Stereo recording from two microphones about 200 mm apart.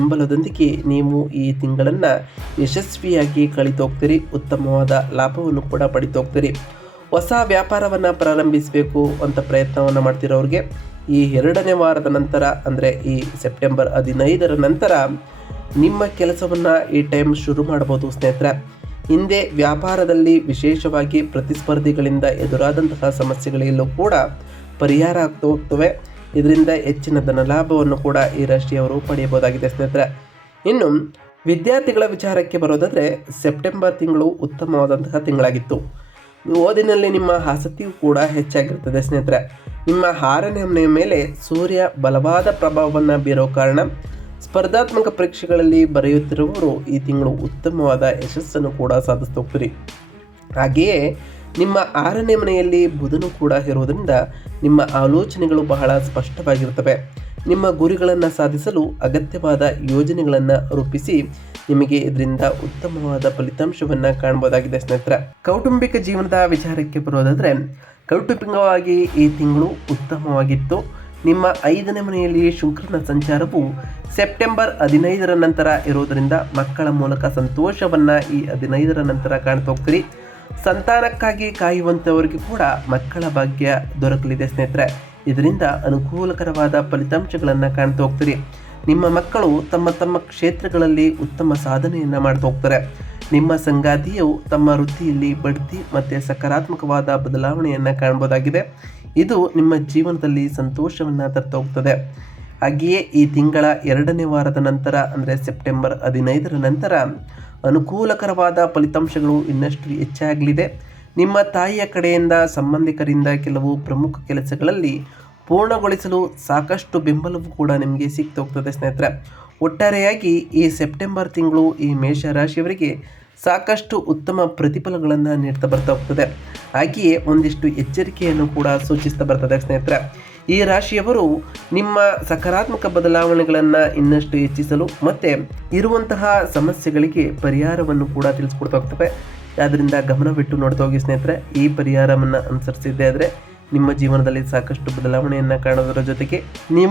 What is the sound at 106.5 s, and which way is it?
A man's voice, centre (ahead or behind).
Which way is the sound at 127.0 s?
Centre (ahead or behind).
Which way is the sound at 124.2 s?
15° left (ahead or behind).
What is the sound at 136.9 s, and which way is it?
Speech, 10° right (ahead or behind).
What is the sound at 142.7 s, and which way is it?
Speech, 10° right (ahead or behind).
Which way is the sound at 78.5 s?
10° left (ahead or behind).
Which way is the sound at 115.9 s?
15° left (ahead or behind).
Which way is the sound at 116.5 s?
Centre (ahead or behind).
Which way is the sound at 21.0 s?
5° right (ahead or behind).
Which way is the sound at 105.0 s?
Centre (ahead or behind).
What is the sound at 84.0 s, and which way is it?
Speech, 5° right (ahead or behind).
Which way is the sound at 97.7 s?
15° left (ahead or behind).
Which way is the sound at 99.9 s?
Centre (ahead or behind).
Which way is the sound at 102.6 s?
10° left (ahead or behind).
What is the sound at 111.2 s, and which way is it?
Speech, 15° left (ahead or behind).